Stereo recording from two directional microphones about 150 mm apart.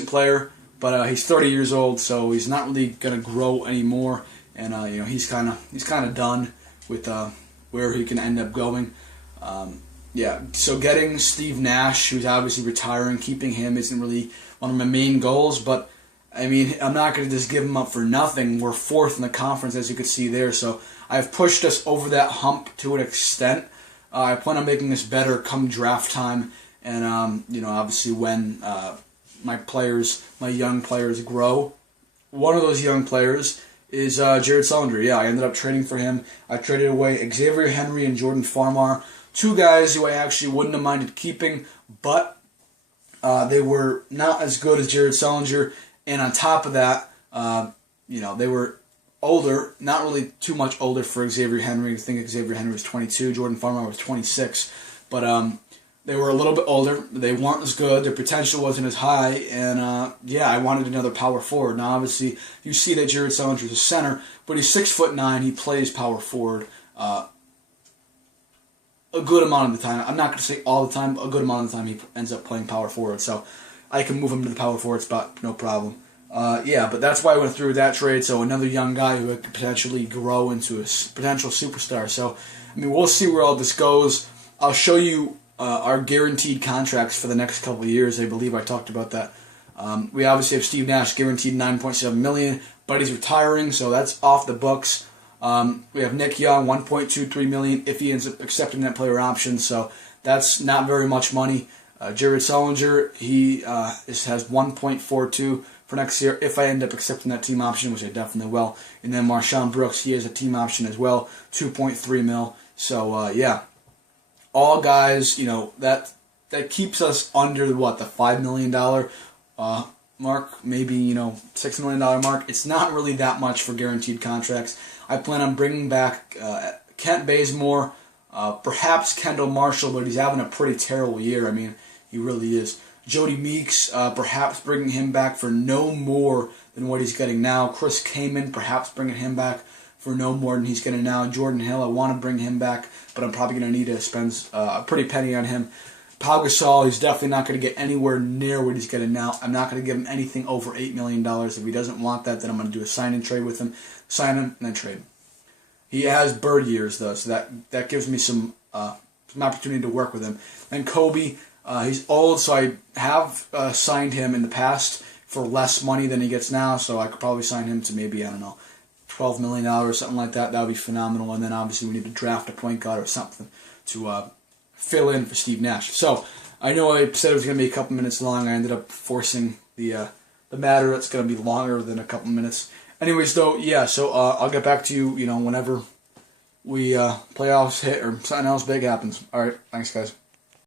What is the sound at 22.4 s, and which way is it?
Speech, 10° right (ahead or behind).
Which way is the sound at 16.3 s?
20° right (ahead or behind).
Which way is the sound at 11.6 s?
25° right (ahead or behind).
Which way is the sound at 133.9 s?
25° right (ahead or behind).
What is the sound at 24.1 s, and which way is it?
Speech, 25° right (ahead or behind).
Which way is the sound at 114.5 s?
30° right (ahead or behind).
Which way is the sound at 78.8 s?
35° right (ahead or behind).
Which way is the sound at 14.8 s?
35° right (ahead or behind).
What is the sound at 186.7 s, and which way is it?
Speech, 30° right (ahead or behind).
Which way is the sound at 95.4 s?
30° right (ahead or behind).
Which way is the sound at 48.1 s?
25° right (ahead or behind).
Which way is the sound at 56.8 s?
35° right (ahead or behind).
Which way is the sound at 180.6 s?
10° right (ahead or behind).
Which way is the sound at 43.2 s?
30° right (ahead or behind).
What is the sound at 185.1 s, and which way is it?
Speech, 25° right (ahead or behind).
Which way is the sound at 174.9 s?
30° right (ahead or behind).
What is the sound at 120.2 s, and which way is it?
Speech, 30° right (ahead or behind).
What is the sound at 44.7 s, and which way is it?
Speech, 30° right (ahead or behind).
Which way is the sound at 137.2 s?
25° right (ahead or behind).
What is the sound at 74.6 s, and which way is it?
Speech, 15° right (ahead or behind).